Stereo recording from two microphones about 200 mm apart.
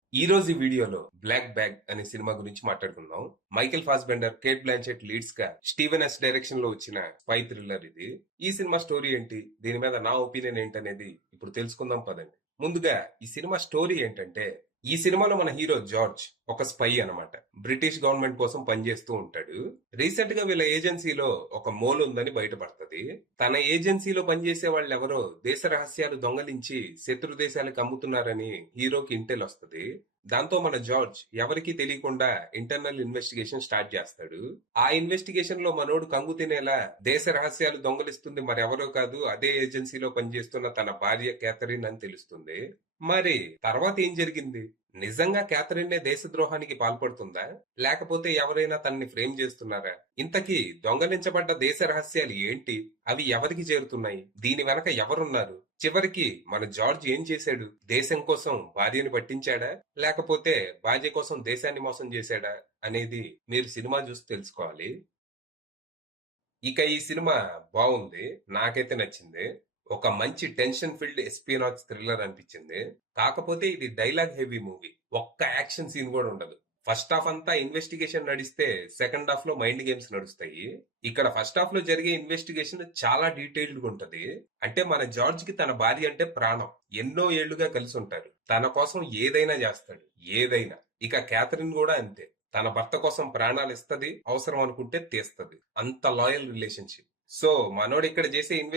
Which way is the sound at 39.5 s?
45° right (ahead or behind).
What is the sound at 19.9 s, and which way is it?
Speech, 45° right (ahead or behind).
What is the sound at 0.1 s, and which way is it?
Speech, 45° right (ahead or behind).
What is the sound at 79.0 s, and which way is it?
Speech, 50° right (ahead or behind).